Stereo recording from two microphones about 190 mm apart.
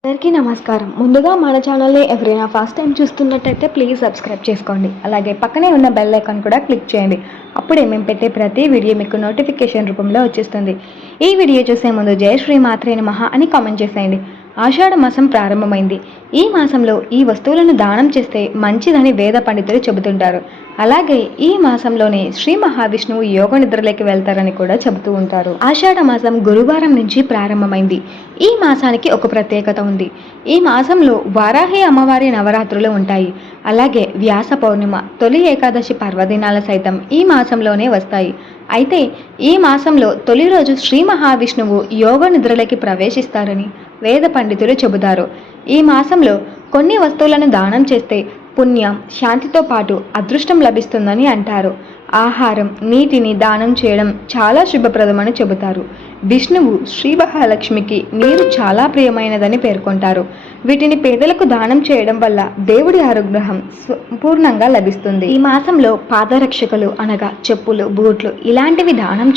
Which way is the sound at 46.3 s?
5° left (ahead or behind).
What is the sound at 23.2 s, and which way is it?
A woman's voice, 5° left (ahead or behind).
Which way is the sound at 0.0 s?
10° left (ahead or behind).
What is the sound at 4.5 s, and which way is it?
A woman's voice, 5° left (ahead or behind).